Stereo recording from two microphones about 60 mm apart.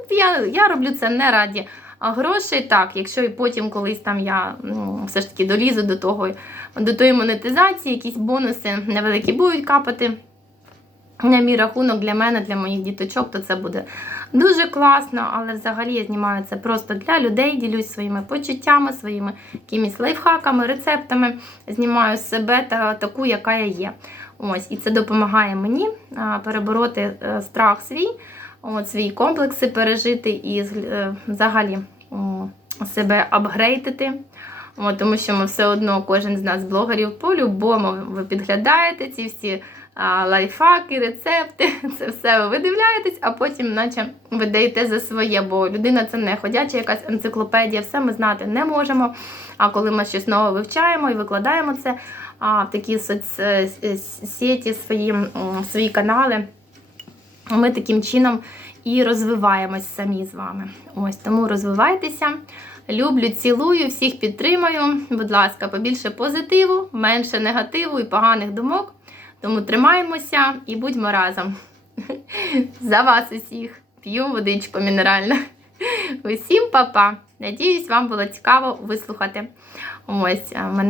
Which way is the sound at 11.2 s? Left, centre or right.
Right.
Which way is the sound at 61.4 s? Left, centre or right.
Right.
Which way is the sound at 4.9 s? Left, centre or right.
Right.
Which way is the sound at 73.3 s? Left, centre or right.
Right.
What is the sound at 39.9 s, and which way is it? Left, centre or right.
Speech, right.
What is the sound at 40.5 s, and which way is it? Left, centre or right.
A woman's voice, right.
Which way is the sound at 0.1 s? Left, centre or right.
Right.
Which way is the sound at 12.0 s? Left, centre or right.
Right.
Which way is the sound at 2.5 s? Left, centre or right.
Right.